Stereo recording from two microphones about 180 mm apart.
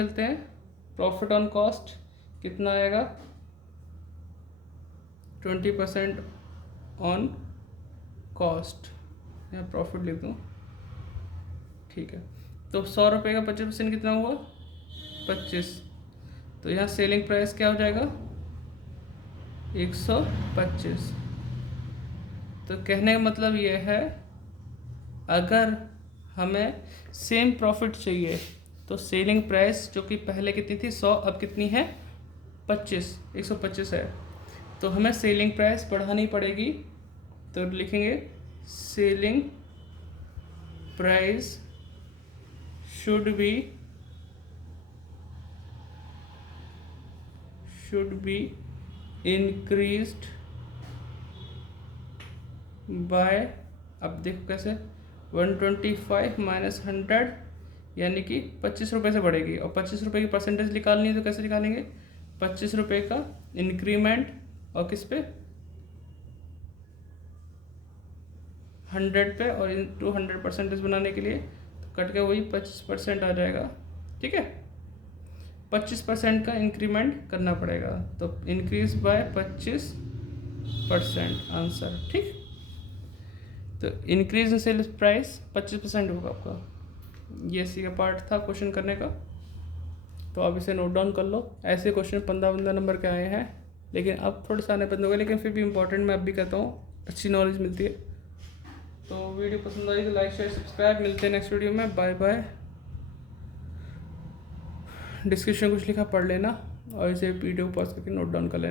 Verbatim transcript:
चलते हैं, profit on cost कितना आएगा, ट्वेंटी परसेंट ऑन कॉस्ट, यहाँ प्रॉफिट लिख दूँ, ठीक है। तो सौ रुपये का पच्चीस परसेंट कितना हुआ, पच्चीस। तो यहाँ सेलिंग प्राइस क्या हो जाएगा, एक सौ पच्चीस। तो कहने का मतलब ये है, अगर हमें सेम प्रॉफिट चाहिए तो सेलिंग प्राइस जो कि पहले कितनी थी, सौ, अब कितनी है, पच्चीस, एक सौ पच्चीस है। तो हमें सेलिंग प्राइस बढ़ानी पड़ेगी। तो लिखेंगे selling price should be should be increased by, अब देखो कैसे, one twenty five minus hundred यानी कि पच्चीस रुपये से बढ़ेगी, और पच्चीस रुपये की परसेंटेज निकालनी है तो कैसे निकालेंगे, पच्चीस रुपये का इंक्रीमेंट और किस पे, हंड्रेड पे, और इन टू हंड्रेड परसेंटेज बनाने के लिए कट के वही पच्चीस परसेंट आ जाएगा, ठीक है। पच्चीस परसेंट का इंक्रीमेंट करना पड़ेगा, तो इंक्रीज बाय पच्चीस परसेंट आंसर, ठीक। तो इंक्रीज इन सेल्स प्राइस पच्चीस परसेंट होगा आपका। ये सी का पार्ट था क्वेश्चन करने का, तो आप इसे नोट डाउन कर लो। ऐसे क्वेश्चन पंद्रह पंद्रह नंबर के आए हैं, लेकिन अब थोड़े से आने बंद हो गए, लेकिन फिर भी इंपॉर्टेंट मैं अब भी कहता हूँ, अच्छी नॉलेज मिलती है। तो वीडियो पसंद आई तो लाइक शेयर सब्सक्राइब, मिलते हैं नेक्स्ट वीडियो में, बाय बाय। डिस्क्रिप्शन कुछ लिखा पढ़ लेना और इसे वीडियो पॉज करके नोट डाउन कर लेना।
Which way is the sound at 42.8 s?
40° left (ahead or behind).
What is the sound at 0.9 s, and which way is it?
Speech, 35° left (ahead or behind).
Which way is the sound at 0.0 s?
60° left (ahead or behind).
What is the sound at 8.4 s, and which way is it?
Speech, 55° left (ahead or behind).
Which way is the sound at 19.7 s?
60° left (ahead or behind).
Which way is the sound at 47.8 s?
50° left (ahead or behind).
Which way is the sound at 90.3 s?
45° left (ahead or behind).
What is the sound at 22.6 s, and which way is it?
Speech, 60° left (ahead or behind).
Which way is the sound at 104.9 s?
55° left (ahead or behind).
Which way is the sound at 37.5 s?
45° left (ahead or behind).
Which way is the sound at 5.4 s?
55° left (ahead or behind).